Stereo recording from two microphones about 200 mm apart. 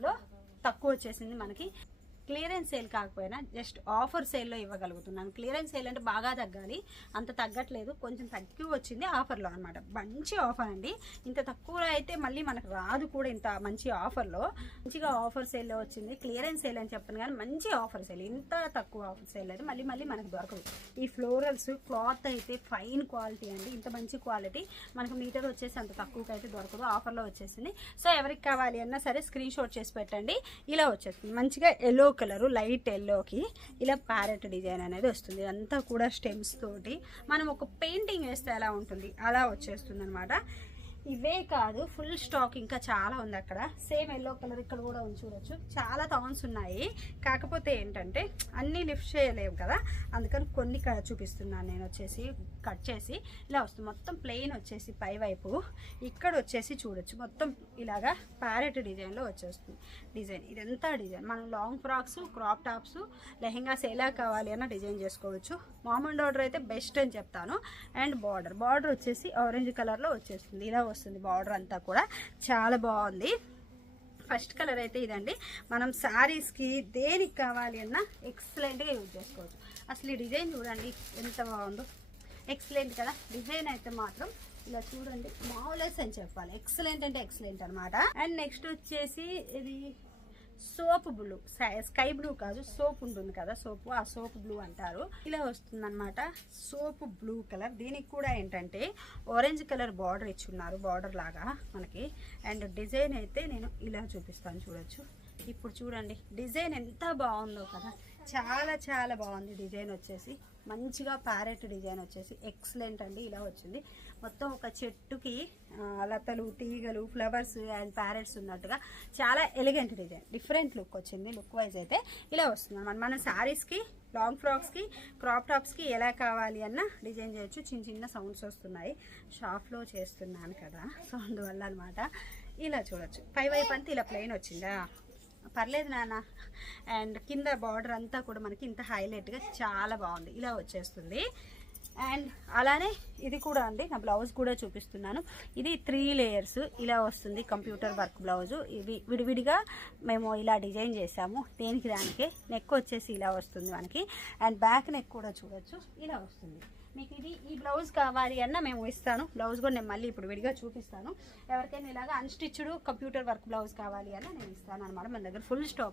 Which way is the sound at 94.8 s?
10° left (ahead or behind).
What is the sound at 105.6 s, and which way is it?
A woman's voice, centre (ahead or behind).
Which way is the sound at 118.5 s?
10° left (ahead or behind).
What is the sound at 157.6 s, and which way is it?
A woman's voice, centre (ahead or behind).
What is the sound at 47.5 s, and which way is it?
A woman's voice, 5° left (ahead or behind).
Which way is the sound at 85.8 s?
20° left (ahead or behind).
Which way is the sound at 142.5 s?
Centre (ahead or behind).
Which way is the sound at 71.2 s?
5° right (ahead or behind).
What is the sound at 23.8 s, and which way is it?
A woman's voice, 10° left (ahead or behind).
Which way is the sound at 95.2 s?
Centre (ahead or behind).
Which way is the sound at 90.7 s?
5° left (ahead or behind).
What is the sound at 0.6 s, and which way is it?
A woman's voice, 10° left (ahead or behind).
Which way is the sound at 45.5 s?
15° left (ahead or behind).